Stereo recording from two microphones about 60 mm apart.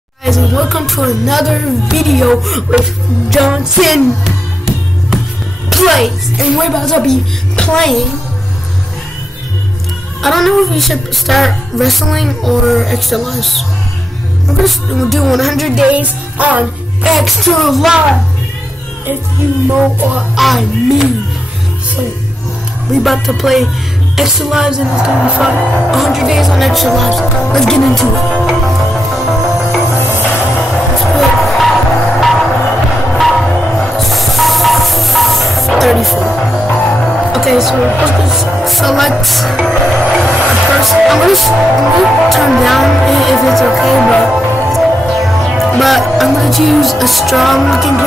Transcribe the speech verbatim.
Guys, and welcome to another video with Johnson Plays, and we're about to be playing. I don't know if we should start wrestling or extra lives. We're gonna do one hundred days on extra life, if you know what I mean. So we about to play extra lives, and it's gonna be fun. one hundred days on extra lives. Let's get into it. thirty-four. Okay, so we're supposed to select a person. I'm gonna, I'm gonna turn down if it's okay, but but I'm gonna choose a strong looking person.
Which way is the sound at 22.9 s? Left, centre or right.
Centre.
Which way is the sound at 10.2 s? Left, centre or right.
Centre.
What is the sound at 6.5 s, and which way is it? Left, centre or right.
A woman's voice, centre.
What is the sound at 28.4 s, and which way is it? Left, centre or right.
Music, centre.